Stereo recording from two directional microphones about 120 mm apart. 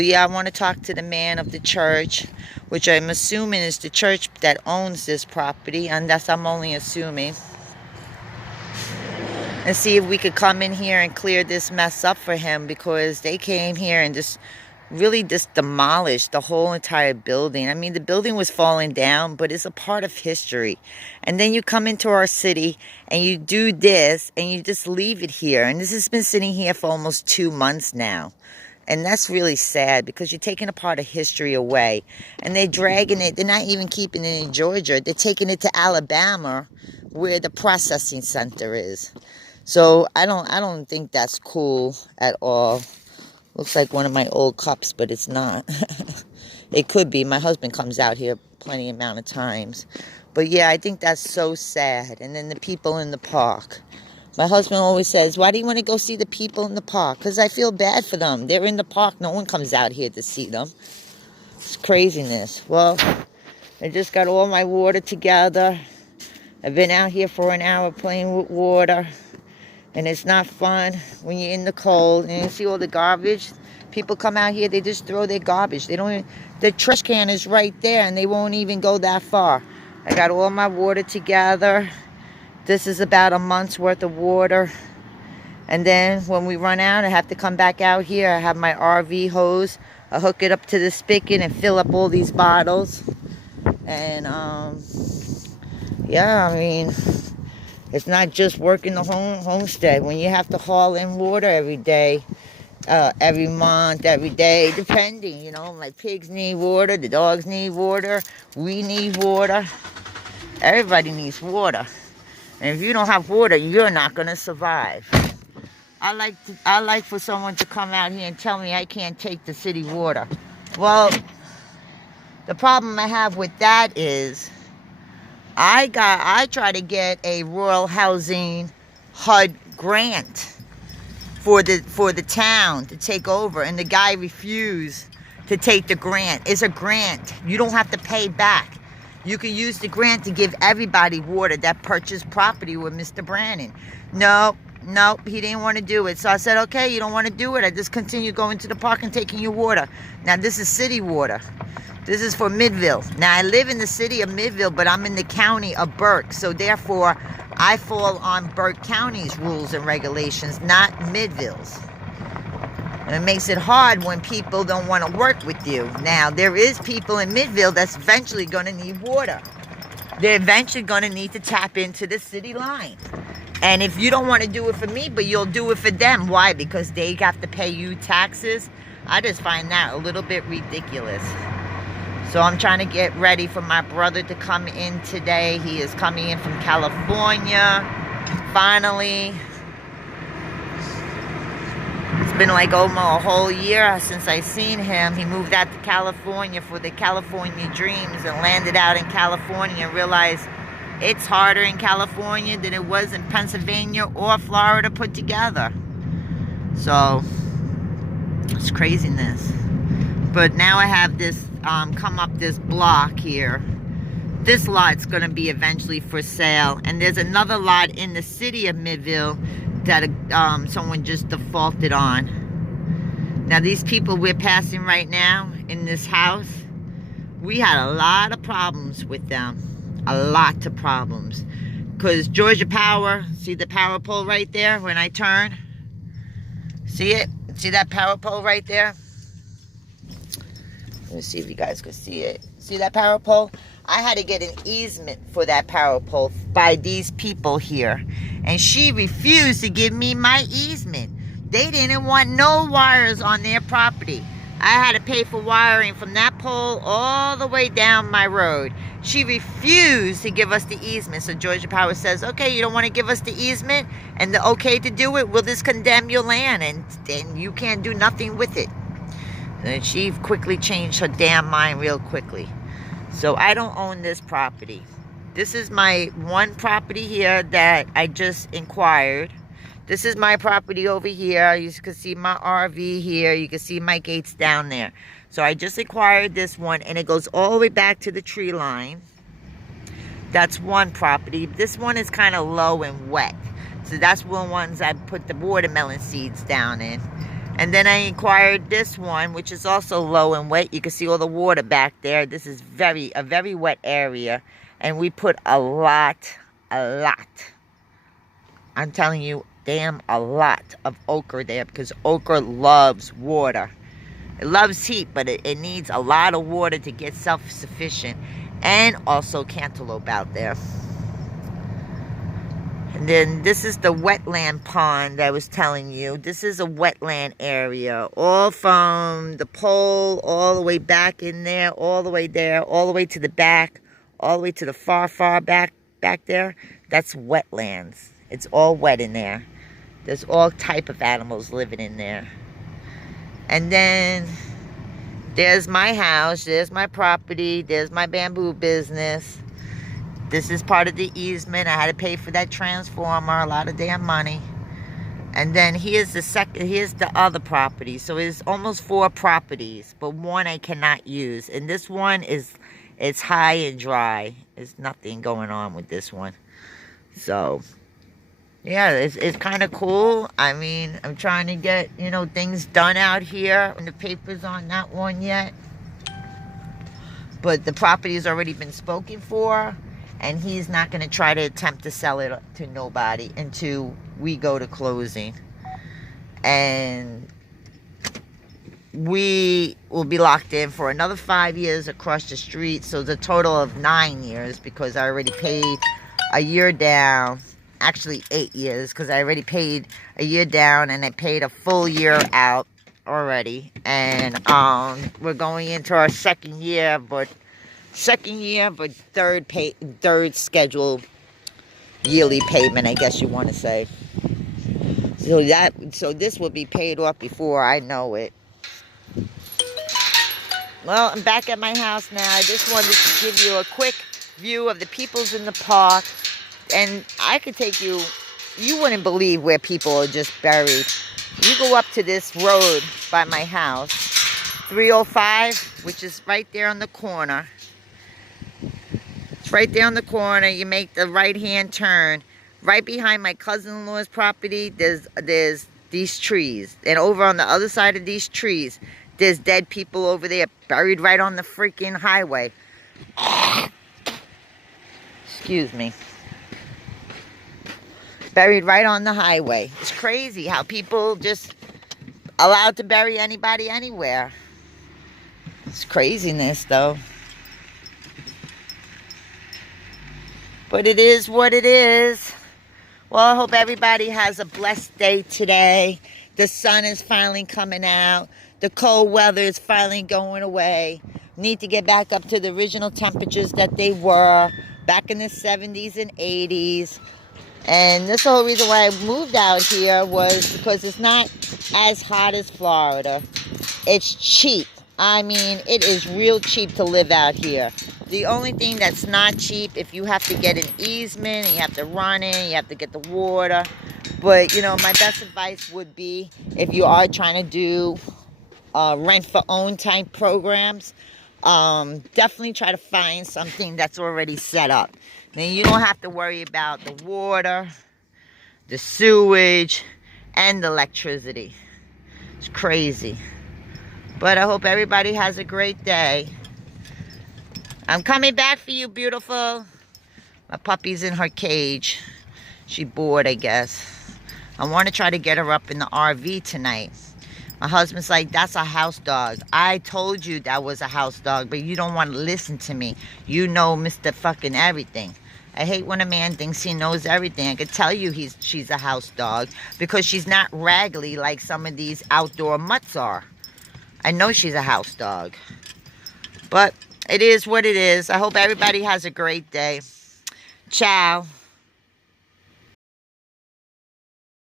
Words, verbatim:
Yeah, I want to talk to the man of the church, which I'm assuming is the church that owns this property, and that's I'm only assuming. And see if we could come in here and clear this mess up for him, because they came here and just really just demolished the whole entire building. I mean, the building was falling down, but it's a part of history. And then you come into our city and you do this and you just leave it here. And this has been sitting here for almost two months now. And that's really sad, because you're taking a part of history away. And they're dragging it. They're not even keeping it in Georgia. They're taking it to Alabama, where the processing center is. So I don't I don't think that's cool at all. Looks like one of my old cups, but it's not. It could be. My husband comes out here plenty amount of times. But yeah, I think that's so sad. And then the people in the park. My husband always says, why do you want to go see the people in the park? Because I feel bad for them. They're in the park. No one comes out here to see them. It's craziness. Well, I just got all my water together. I've been out here for an hour playing with water. And it's not fun when you're in the cold and you see all the garbage. People come out here, they just throw their garbage. They don't even, the trash can is right there and they won't even go that far. I got all my water together. This is about a month's worth of water. And then when we run out, I have to come back out here. I have my R V hose. I hook it up to the spigot and fill up all these bottles. And, um, yeah, I mean, it's not just working the home homestead. When you have to haul in water every day, uh, every month, every day, depending, you know, my pigs need water, the dogs need water, we need water. Everybody needs water. And if you don't have water, you're not going to survive. I like to, I like for someone to come out here and tell me I can't take the city water. Well, the problem I have with that is I got I try to get a rural housing H U D grant for the for the town to take over, and the guy refused to take the grant. It's a grant. You don't have to pay back. You can use the grant to give everybody water that purchased property with Mister Brannon. No, no, he didn't want to do it. So I said, okay, you don't want to do it. I just continue going to the park and taking your water. Now, this is city water. This is for Midville. Now, I live in the city of Midville, but I'm in the county of Burke. So, therefore, I fall on Burke County's rules and regulations, not Midville's. And it makes it hard when people don't want to work with you. Now, there is people in Midville that's eventually going to need water. They're eventually going to need to tap into the city line. And if you don't want to do it for me, but you'll do it for them. Why? Because they have to pay you taxes. I just find that a little bit ridiculous. So I'm trying to get ready for my brother to come in today. He is coming in from California, finally. It's been like almost a whole year since I seen him. He moved out to California for the California dreams and landed out in California and realized it's harder in California than it was in Pennsylvania or Florida put together. So, it's craziness. But now I have this, um, come up this block here. This lot's going to be eventually for sale. And there's another lot in the city of Midville that um, someone just defaulted on. Now, these people we're passing right now in this house, we had a lot of problems with them. A lot of problems. Because Georgia Power, see the power pole right there when I turn? See it? See that power pole right there? Let me see if you guys can see it. See that power pole? I had to get an easement for that power pole by these people here. And she refused to give me my easement. They didn't want no wires on their property. I had to pay for wiring from that pole all the way down my road. She refused to give us the easement. So Georgia Power says, okay, you don't want to give us the easement and the okay to do it, we'll just condemn your land and then you can't do nothing with it. And she quickly changed her damn mind real quickly. So I don't own this property. This is my one property here that I just inquired. This is my property over here. You can see my R V here. You can see my gates down there. So I just acquired this one, and it goes all the way back to the tree line. That's one property. This one is kind of low and wet. So that's one of the ones I put the watermelon seeds down in. And then I acquired this one, which is also low and wet. You can see all the water back there. This is very a very wet area. And we put a lot, a lot. I'm telling you, damn, a lot of okra there. Because okra loves water. It loves heat, but it, it needs a lot of water to get self-sufficient. And also cantaloupe out there. And then this is the wetland pond I was telling you. This is a wetland area. All from the pole, all the way back in there, all the way there, all the way to the back, all the way to the far, far back, back there. That's wetlands. It's all wet in there. There's all type of animals living in there. And then there's my house. There's my property. There's my bamboo business. This is part of the easement. I had to pay for that transformer, a lot of damn money. And then here's the second, here's the other property. So it's almost four properties, but one I cannot use. And this one is, it's high and dry. There's nothing going on with this one. So, yeah, it's, it's kind of cool. I mean, I'm trying to get, you know, things done out here. And the paper's on that one yet. But the property has already been spoken for. And he's not going to try to attempt to sell it to nobody until we go to closing. And we will be locked in for another five years across the street. So it's a total of nine years because I already paid a year down. Actually, eight years because I already paid a year down and I paid a full year out already. And um, we're going into our second year, but... Second year, but third pay, third scheduled yearly payment, I guess you want to say. So that, so this will be paid off before I know it. Well, I'm back at my house now. I just wanted to give you a quick view of the peoples in the park, and I could take you. You wouldn't believe where people are just buried. You go up to this road by my house, three oh five, which is right there on the corner. It's right there on the corner. You make the right-hand turn. Right behind my cousin-in-law's property, there's there's these trees. And over on the other side of these trees, there's dead people over there buried right on the freaking highway. Excuse me. Buried right on the highway. It's crazy how people just allowed to bury anybody anywhere. It's craziness, though. But it is what it is. Well, I hope everybody has a blessed day today. The sun is finally coming out. The cold weather is finally going away. Need to get back up to the original temperatures that they were back in the seventies and eighties. And this whole reason why I moved out here was because it's not as hot as Florida. It's cheap. I mean, it is real cheap to live out here. The only thing that's not cheap, if you have to get an easement, and you have to run in, you have to get the water. But, you know, my best advice would be, if you are trying to do uh, rent-for-own type programs, um, definitely try to find something that's already set up. Then you don't have to worry about the water, the sewage, and the electricity. It's crazy. But I hope everybody has a great day. I'm coming back for you, beautiful. My puppy's in her cage. She's bored, I guess. I want to try to get her up in the R V tonight. My husband's like, that's a house dog. I told you that was a house dog, but you don't want to listen to me. You know Mister Fucking Everything. I hate when a man thinks he knows everything. I could tell you he's she's a house dog because she's not raggedy like some of these outdoor mutts are. I know she's a house dog. But it is what it is. I hope everybody has a great day. Ciao.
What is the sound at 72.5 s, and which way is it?
Speech, centre (ahead or behind).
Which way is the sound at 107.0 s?
10° left (ahead or behind).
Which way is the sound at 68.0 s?
55° left (ahead or behind).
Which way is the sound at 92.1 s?
20° left (ahead or behind).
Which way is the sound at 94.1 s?
25° left (ahead or behind).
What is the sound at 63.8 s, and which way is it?
Speech, 65° left (ahead or behind).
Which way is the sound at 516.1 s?
10° left (ahead or behind).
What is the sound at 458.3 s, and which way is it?
Speech, 25° left (ahead or behind).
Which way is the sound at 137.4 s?
10° left (ahead or behind).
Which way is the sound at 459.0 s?
50° left (ahead or behind).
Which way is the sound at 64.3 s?
50° left (ahead or behind).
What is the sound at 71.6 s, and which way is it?
Speech, 90° left.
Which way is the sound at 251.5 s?
25° left (ahead or behind).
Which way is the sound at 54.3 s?
45° left (ahead or behind).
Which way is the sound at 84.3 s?
10° left (ahead or behind).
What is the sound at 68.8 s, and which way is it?
Speech, 75° left (ahead or behind).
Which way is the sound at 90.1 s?
10° right (ahead or behind).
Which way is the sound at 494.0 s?
55° left (ahead or behind).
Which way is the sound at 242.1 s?
25° left (ahead or behind).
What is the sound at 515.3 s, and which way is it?
Speech, 50° left (ahead or behind).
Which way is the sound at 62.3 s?
35° left (ahead or behind).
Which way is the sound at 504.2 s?
20° right (ahead or behind).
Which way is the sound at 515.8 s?
25° left (ahead or behind).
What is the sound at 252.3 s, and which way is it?
Speech, centre (ahead or behind).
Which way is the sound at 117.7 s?
15° left (ahead or behind).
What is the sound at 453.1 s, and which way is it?
Dog, 15° left (ahead or behind).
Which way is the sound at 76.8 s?
30° left (ahead or behind).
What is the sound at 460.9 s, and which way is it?
Speech, 20° left (ahead or behind).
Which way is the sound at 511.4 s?
90° left.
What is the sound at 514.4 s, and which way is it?
Speech, 45° left (ahead or behind).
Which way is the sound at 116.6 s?
20° left (ahead or behind).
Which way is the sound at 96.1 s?
35° left (ahead or behind).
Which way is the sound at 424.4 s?
Centre (ahead or behind).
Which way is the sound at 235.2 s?
10° left (ahead or behind).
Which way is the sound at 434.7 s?
15° left (ahead or behind).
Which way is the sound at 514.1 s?
25° left (ahead or behind).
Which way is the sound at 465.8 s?
40° left (ahead or behind).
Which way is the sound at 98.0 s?
70° left (ahead or behind).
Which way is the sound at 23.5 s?
15° left (ahead or behind).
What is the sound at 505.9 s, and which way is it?
Speech, 45° left (ahead or behind).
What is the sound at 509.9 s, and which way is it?
Speech, 55° left (ahead or behind).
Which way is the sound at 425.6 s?
25° right (ahead or behind).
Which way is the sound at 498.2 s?
10° left (ahead or behind).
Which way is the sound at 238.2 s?
15° left (ahead or behind).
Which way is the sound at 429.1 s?
15° left (ahead or behind).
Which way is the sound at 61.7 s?
55° left (ahead or behind).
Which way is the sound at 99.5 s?
85° left.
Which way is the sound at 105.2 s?
40° left (ahead or behind).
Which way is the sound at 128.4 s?
5° left (ahead or behind).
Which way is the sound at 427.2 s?
10° right (ahead or behind).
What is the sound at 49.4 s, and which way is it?
A woman's voice, 30° left (ahead or behind).